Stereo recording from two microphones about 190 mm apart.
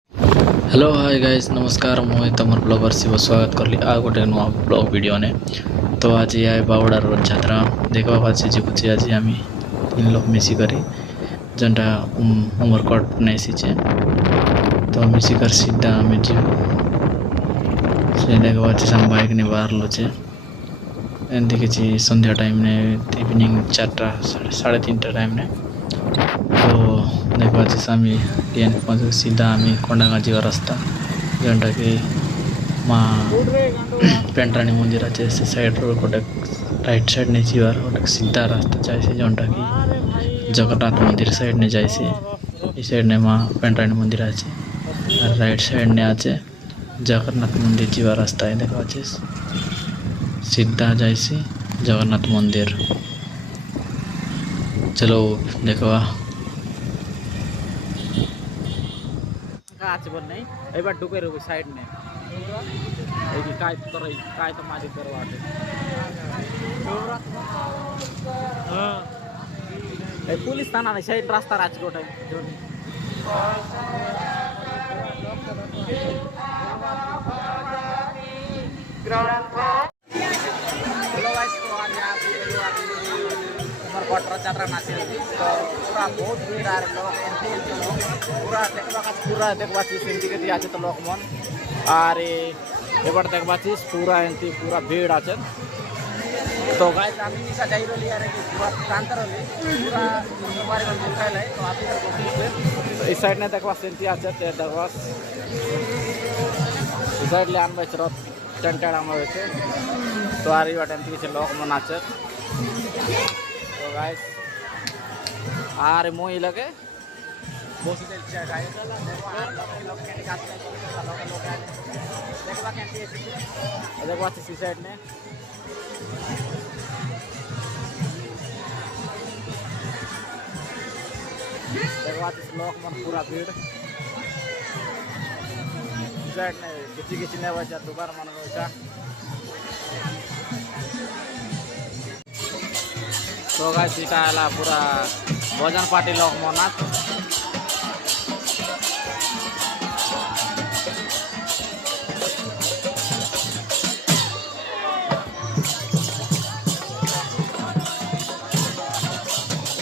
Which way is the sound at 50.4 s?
Centre (ahead or behind).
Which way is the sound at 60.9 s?
45° left (ahead or behind).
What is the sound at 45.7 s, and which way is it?
Speech, centre (ahead or behind).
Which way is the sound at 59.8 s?
40° left (ahead or behind).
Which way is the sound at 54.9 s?
Centre (ahead or behind).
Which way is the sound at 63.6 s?
30° left (ahead or behind).